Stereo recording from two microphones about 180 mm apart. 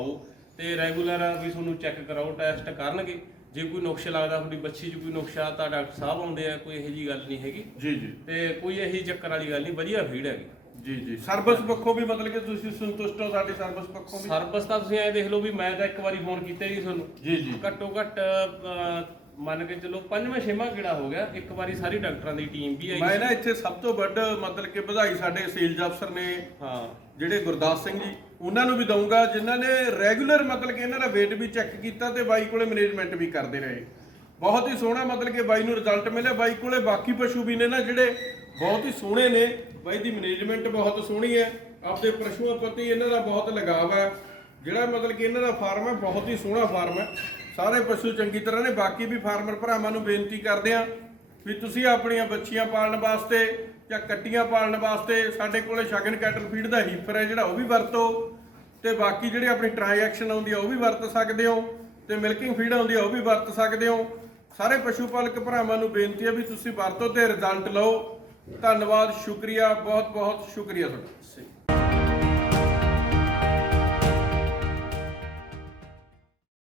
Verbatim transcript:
ਤੇ ਰੈਗੂਲਰ ਵੀ ਤੁਹਾਨੂੰ ਚੈੱਕ ਕਰਾਓ, ਟੈਸਟ ਕਰਨਗੇ। ਜੇ ਕੋਈ ਨੁਕਸ ਲੱਗਦਾ ਤੁਹਾਡੀ ਬੱਚੀ 'ਚ ਕੋਈ ਨੁਕਸ ਆ ਤਾਂ ਡਾਕਟਰ ਸਾਹਿਬ ਆਉਂਦੇ ਆ, ਕੋਈ ਇਹੋ ਜਿਹੀ ਗੱਲ ਨਹੀਂ ਹੈਗੀ ਜੀ ਜੀ। ਤੇ ਕੋਈ ਇਹੀ ਚੱਕਰ ਵਾਲੀ ਗੱਲ ਨਹੀਂ, ਵਧੀਆ ਫੀਡ ਹੈਗੀ ਜੀ ਜੀ। ਸਰਵਿਸ ਪੱਖੋਂ ਵੀ ਮਤਲਬ ਕਿ ਤੁਸੀਂ ਸੰਤੁਸ਼ਟ ਹੋ ਸਾਡੀ ਸਰਵਿਸ ਪੱਖੋਂ ਵੀ? ਸਰਵਿਸ ਤਾਂ ਤੁਸੀਂ ਐ ਦੇਖ ਲਓ ਵੀ ਮੈਂ ਤਾਂ ਇੱਕ ਵਾਰੀ ਫੋਨ ਕੀਤਾ ਜੀ ਤੁਹਾਨੂੰ ਜੀ ਜੀ, ਘੱਟੋ ਘੱਟ ਮੰਨ ਕੇ ਚਲੋ ਪੰਜਵਾਂ ਛੇਵਾਂ ਕਿਹੜਾ ਹੋ ਗਿਆ, ਇੱਕ ਵਾਰੀ ਸਾਰੀ ਡਾਕਟਰਾਂ ਦੀ ਟੀਮ ਵੀ ਆਈ। ਮੈਂ ਨਾ ਇੱਥੇ ਸਭ ਤੋਂ ਵੱਧ ਮਤਲਬ ਕਿ ਵਧਾਈ ਸਾਡੇ ਸੇਲਜ਼ ਅਫਸਰ ਨੇ ਹਾਂ ਜਿਹੜੇ ਗੁਰਦਾਸ ਸਿੰਘ ਜੀ, ਉਹਨਾਂ ਨੂੰ ਵੀ ਦਊਂਗਾ ਜਿਨ੍ਹਾਂ ਨੇ ਰੈਗੂਲਰ ਮਤਲਬ ਕਿ ਇਹਨਾਂ ਦਾ ਵੇਟ ਵੀ ਚੈੱਕ ਕੀਤਾ ਤੇ ਬਾਈ ਕੋਲੇ ਮੈਨੇਜਮੈਂਟ ਵੀ ਕਰਦੇ ਰਹੇ। ਬਹੁਤ ਹੀ ਸੋਹਣਾ ਮਤਲਬ ਕਿ ਬਾਈ ਨੂੰ ਰਿਜ਼ਲਟ ਮਿਲਿਆ। ਬਾਈ ਕੋਲੇ ਬਾਕੀ ਪਸ਼ੂ ਵੀ ਨੇ ਨਾ ਜਿਹੜੇ ਬਹੁਤ ਹੀ ਸੋਹਣੇ ਨੇ, ਬਾਈ ਦੀ ਮੈਨੇਜਮੈਂਟ ਬਹੁਤ ਸੋਹਣੀ ਹੈ, ਆਪਦੇ ਪਸ਼ੂਆਂ ਪ੍ਰਤੀ ਇਹਨਾਂ ਦਾ ਬਹੁਤ ਲਗਾਵ ਹੈ। ਜਿਹੜਾ ਮਤਲਬ ਕਿ ਇਹਨਾਂ ਦਾ ਫਾਰਮ ਹੈ ਬਹੁਤ ਹੀ ਸੋਹਣਾ ਫਾਰਮ ਹੈ, ਸਾਰੇ ਪਸ਼ੂ ਚੰਗੀ ਤਰ੍ਹਾਂ ਨੇ। ਬਾਕੀ ਵੀ ਫਾਰਮਰ ਭਰਾਵਾਂ ਨੂੰ ਬੇਨਤੀ ਕਰਦੇ ਆ ਵੀ ਤੁਸੀਂ ਆਪਣੀਆਂ ਬੱਚੀਆਂ ਪਾਲਣ ਵਾਸਤੇ ਜਾਂ ਕੱਟੀਆਂ ਪਾਲਣ ਵਾਸਤੇ ਸਾਡੇ ਕੋਲੇ ਸ਼ਗਨ ਕੈਟਲ ਫੀਡ ਦਾ ਹੀਫਰ ਹੈ ਜਿਹੜਾ ਉਹ ਵੀ ਵਰਤੋ, ਤੇ ਬਾਕੀ ਜਿਹੜੇ ਆਪਣੀ ਟ੍ਰਾਂਜੈਕਸ਼ਨ ਆਉਂਦੀ ਆ ਉਹ ਵੀ ਵਰਤ ਸਕਦੇ ਹੋ, ਤੇ ਮਿਲਕਿੰਗ ਫੀਡ ਆਉਂਦੀ ਆ ਉਹ ਵੀ ਵਰਤ ਸਕਦੇ ਹੋ। ਸਾਰੇ ਪਸ਼ੂ ਪਾਲਕ ਭਰਾਵਾਂ ਨੂੰ ਬੇਨਤੀ ਹੈ ਵੀ ਤੁਸੀਂ ਵਰਤੋ ਤੇ ਰਿਜ਼ਲਟ ਲਓ। ਧੰਨਵਾਦ, ਸ਼ੁਕਰੀਆ, ਬਹੁਤ ਬਹੁਤ ਸ਼ੁਕਰੀਆ ਤੁਹਾਡਾ।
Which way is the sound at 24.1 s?
15° left (ahead or behind).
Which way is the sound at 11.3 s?
Centre (ahead or behind).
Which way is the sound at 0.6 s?
5° right (ahead or behind).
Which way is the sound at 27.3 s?
15° left (ahead or behind).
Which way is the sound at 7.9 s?
Centre (ahead or behind).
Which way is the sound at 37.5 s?
Centre (ahead or behind).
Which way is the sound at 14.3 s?
Centre (ahead or behind).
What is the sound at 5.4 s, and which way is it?
Speech, 10° right (ahead or behind).